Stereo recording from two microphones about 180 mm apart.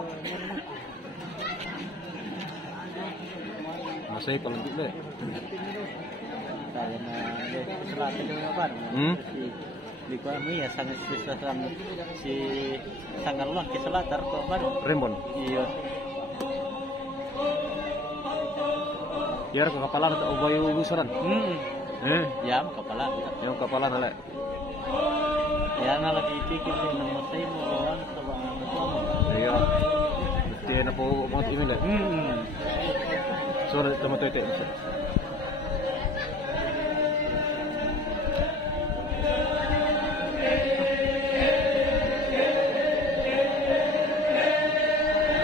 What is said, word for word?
Masih kalau gitu deh. Saya mau selatan dengan apa? Hmm. Di kami ya sangat susah sangat si sangat lah ke selatan kok baru. Rembon. Iya. Biar ke kapalan atau bayu gusuran. Hmm. Eh. Ya kapalan. Yang kapalan ala. Ya nala dipikir nama saya mau orang sama sama. Iya. Mesti nak po mau ini lah. Hmm. Sorry, teman tete.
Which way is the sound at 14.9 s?
15° left (ahead or behind).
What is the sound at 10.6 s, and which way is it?
Speech, 10° right (ahead or behind).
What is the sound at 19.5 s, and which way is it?
A man's voice, 20° left (ahead or behind).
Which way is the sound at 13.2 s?
5° right (ahead or behind).